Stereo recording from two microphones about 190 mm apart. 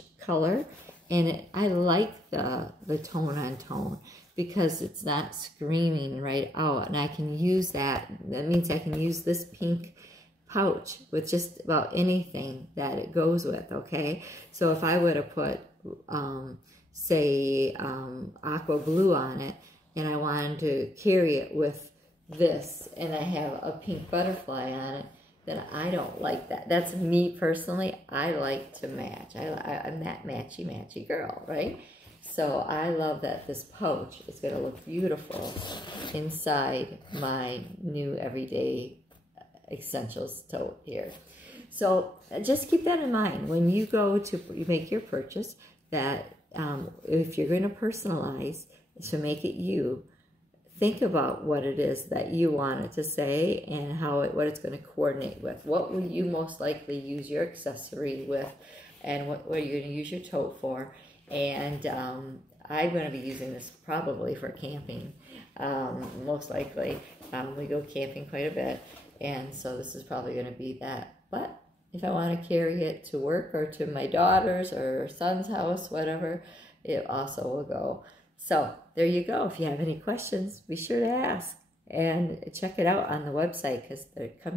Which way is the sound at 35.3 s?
25° left (ahead or behind).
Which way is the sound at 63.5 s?
5° right (ahead or behind).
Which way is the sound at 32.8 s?
10° right (ahead or behind).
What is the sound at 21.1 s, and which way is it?
Speech, 15° right (ahead or behind).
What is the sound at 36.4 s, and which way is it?
Speech, 10° right (ahead or behind).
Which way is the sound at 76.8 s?
5° right (ahead or behind).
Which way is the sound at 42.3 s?
10° right (ahead or behind).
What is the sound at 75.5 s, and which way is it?
Speech, 25° right (ahead or behind).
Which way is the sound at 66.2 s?
5° right (ahead or behind).